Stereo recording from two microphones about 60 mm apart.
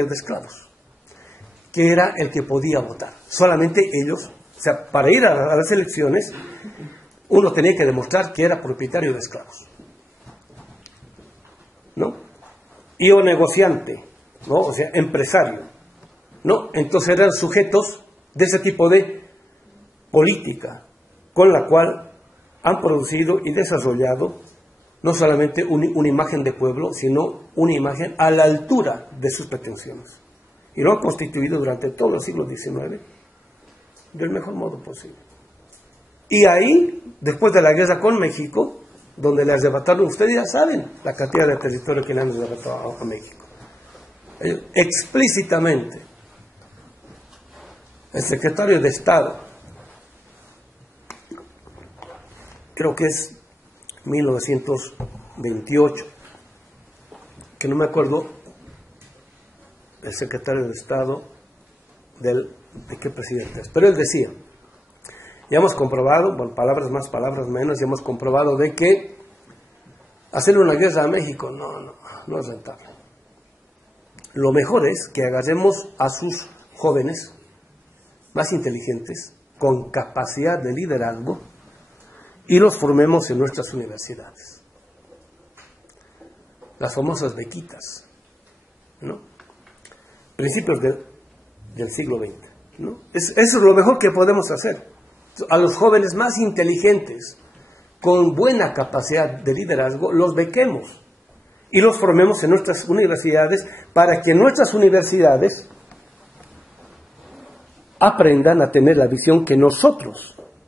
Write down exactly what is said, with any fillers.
de esclavos, que era el que podía votar. Solamente ellos, o sea, para ir a, a las elecciones, uno tenía que demostrar que era propietario de esclavos, ¿no? Y o negociante, ¿no? O sea, empresario, ¿no? Entonces eran sujetos de ese tipo de política, con la cual han producido y desarrollado no solamente un, una imagen de pueblo, sino una imagen a la altura de sus pretensiones. Y lo han constituido durante todo el siglo diecinueve del mejor modo posible. Y ahí, después de la guerra con México, donde le arrebataron, ustedes ya saben la cantidad de territorio que le han arrebatado a, a México. Ellos, explícitamente, el secretario de Estado, creo que es mil novecientos veintiocho, que no me acuerdo, el secretario de Estado del, de qué presidente es, pero él decía, ya hemos comprobado, bueno, palabras más, palabras menos, ya hemos comprobado de que hacerle una guerra a México no, no, no es rentable. Lo mejor es que agarremos a sus jóvenes más inteligentes, con capacidad de liderazgo, y los formemos en nuestras universidades. Las famosas bequitas, ¿no? Principios de, del siglo veinte, ¿no? Es, eso es lo mejor que podemos hacer. A los jóvenes más inteligentes, con buena capacidad de liderazgo, los bequemos y los formemos en nuestras universidades para que nuestras universidades aprendan a tener la visión que nosotros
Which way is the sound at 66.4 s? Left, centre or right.
Left.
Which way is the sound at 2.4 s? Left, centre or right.
Left.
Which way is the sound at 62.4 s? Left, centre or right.
Left.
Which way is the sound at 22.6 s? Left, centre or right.
Left.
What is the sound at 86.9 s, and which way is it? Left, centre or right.
Speech, left.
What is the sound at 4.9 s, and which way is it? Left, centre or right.
A man's voice, left.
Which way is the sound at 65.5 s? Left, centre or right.
Left.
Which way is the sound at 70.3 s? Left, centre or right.
Left.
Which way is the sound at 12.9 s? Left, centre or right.
Left.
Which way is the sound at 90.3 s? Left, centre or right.
Left.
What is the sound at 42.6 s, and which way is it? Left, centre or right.
A man's voice, left.